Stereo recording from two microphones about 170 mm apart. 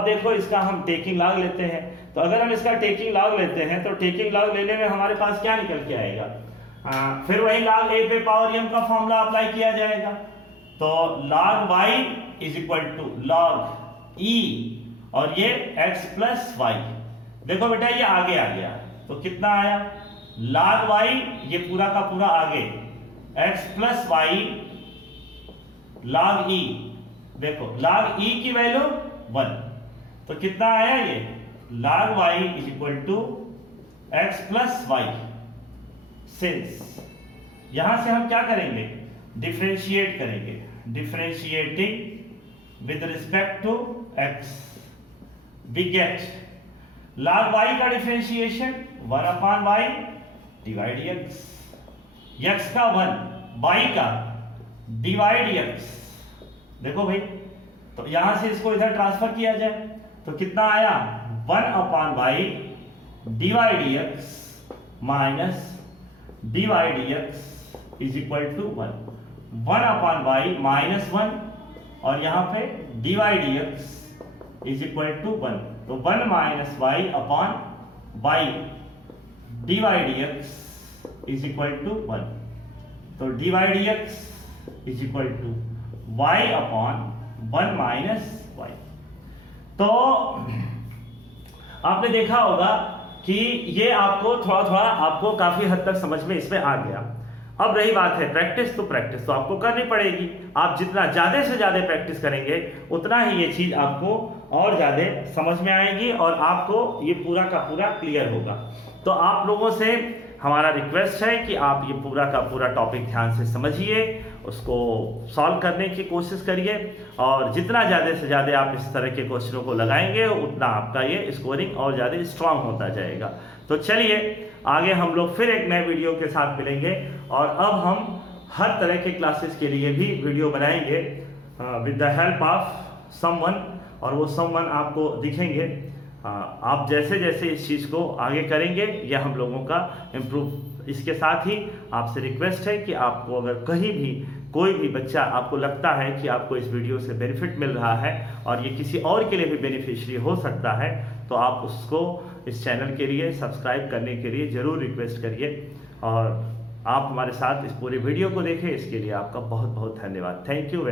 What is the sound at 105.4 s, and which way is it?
Speech, 50° left (ahead or behind).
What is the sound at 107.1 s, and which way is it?
Speech, 40° left (ahead or behind).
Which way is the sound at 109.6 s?
15° left (ahead or behind).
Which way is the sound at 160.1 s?
10° left (ahead or behind).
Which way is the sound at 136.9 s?
15° left (ahead or behind).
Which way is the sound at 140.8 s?
10° left (ahead or behind).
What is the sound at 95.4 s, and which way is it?
A man's voice, 15° left (ahead or behind).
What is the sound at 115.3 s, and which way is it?
Speech, 10° left (ahead or behind).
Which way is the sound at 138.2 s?
10° left (ahead or behind).